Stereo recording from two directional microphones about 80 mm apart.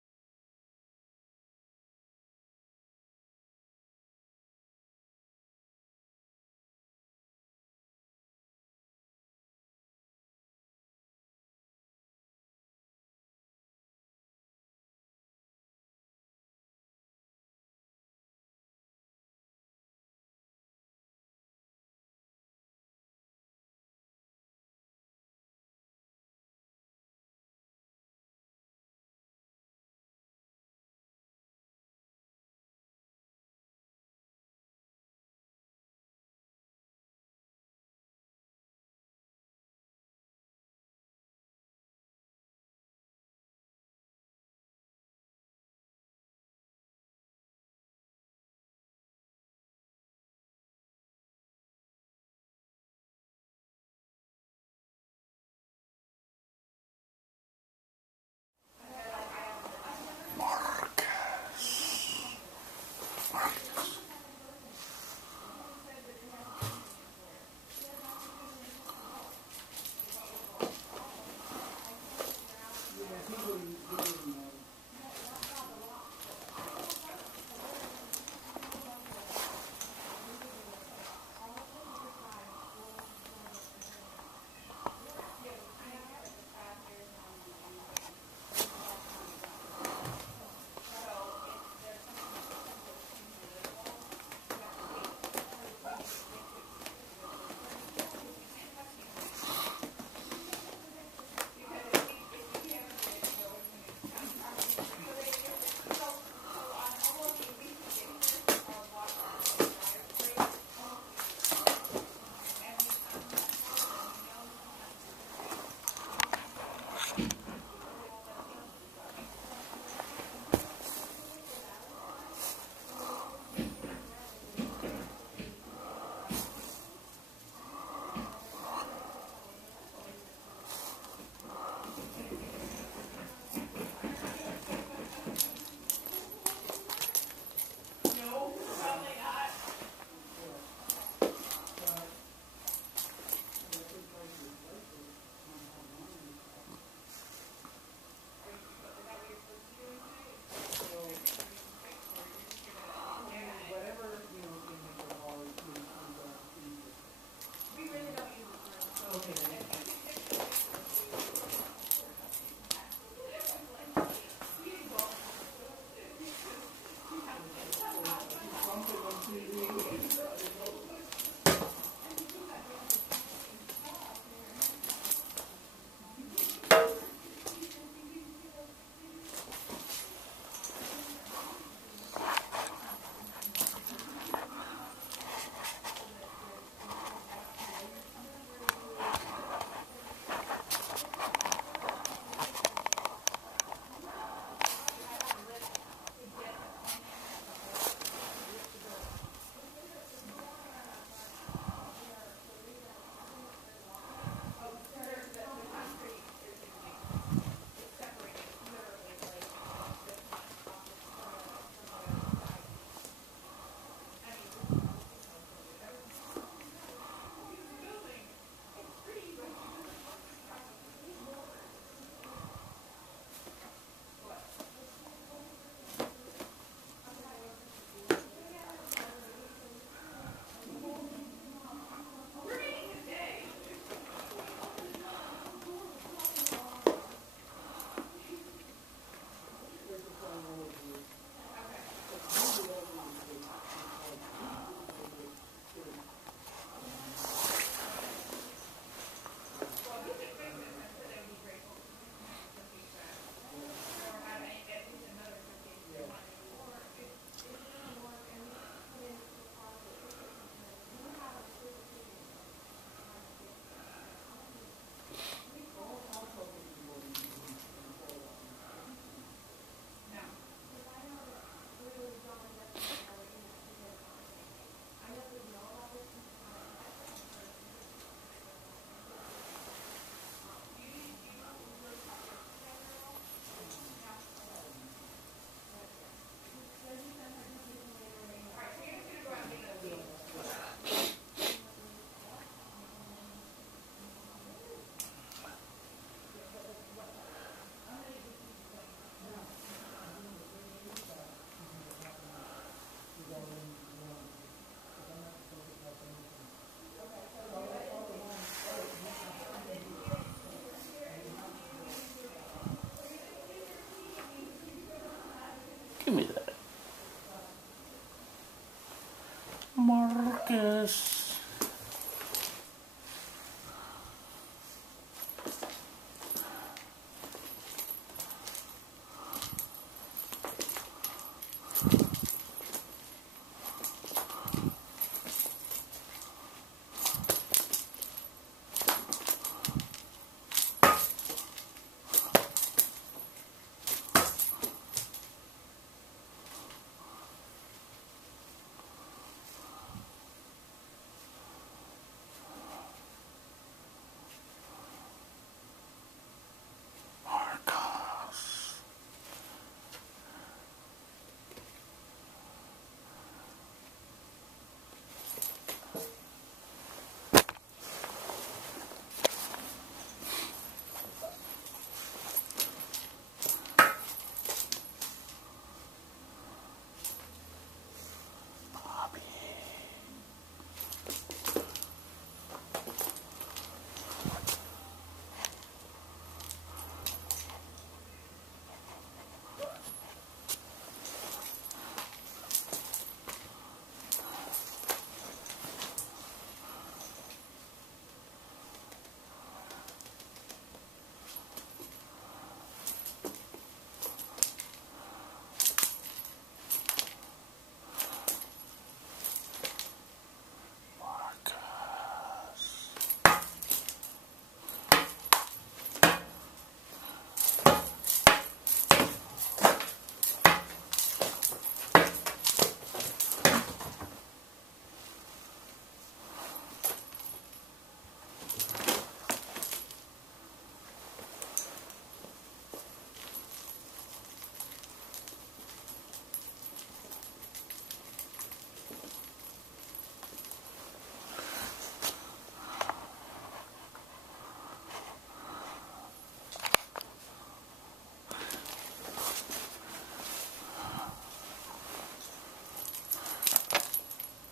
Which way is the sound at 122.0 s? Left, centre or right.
Right.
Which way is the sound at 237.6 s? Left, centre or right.
Right.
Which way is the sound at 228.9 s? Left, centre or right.
Right.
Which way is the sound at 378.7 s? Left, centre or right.
Right.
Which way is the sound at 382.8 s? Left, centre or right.
Centre.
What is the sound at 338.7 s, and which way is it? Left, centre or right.
Coin, centre.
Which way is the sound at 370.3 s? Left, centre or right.
Right.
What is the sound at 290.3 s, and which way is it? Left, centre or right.
Sniff, centre.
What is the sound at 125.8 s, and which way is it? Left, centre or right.
Snort, right.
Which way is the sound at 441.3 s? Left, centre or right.
Right.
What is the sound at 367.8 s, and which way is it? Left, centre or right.
Walk, right.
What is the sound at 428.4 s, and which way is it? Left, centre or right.
Coin, centre.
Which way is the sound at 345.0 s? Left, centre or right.
Centre.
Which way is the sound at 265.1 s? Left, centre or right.
Centre.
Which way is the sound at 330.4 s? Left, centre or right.
Centre.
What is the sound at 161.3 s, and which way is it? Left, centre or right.
Dog, right.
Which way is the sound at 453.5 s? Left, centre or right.
Centre.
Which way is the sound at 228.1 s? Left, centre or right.
Centre.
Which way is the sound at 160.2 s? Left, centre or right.
Centre.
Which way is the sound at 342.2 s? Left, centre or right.
Right.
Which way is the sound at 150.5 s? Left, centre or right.
Centre.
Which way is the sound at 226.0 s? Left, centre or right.
Centre.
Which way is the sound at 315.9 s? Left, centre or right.
Right.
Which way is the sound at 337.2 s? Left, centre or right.
Right.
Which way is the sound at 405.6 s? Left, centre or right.
Centre.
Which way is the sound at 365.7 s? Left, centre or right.
Right.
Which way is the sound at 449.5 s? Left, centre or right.
Right.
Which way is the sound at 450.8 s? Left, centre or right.
Right.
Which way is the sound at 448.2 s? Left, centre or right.
Right.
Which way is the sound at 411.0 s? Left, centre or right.
Right.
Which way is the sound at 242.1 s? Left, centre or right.
Right.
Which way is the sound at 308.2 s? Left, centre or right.
Right.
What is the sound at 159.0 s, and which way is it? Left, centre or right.
Keys jangling, centre.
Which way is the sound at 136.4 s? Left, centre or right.
Right.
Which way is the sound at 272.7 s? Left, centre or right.
Centre.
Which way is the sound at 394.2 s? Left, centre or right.
Right.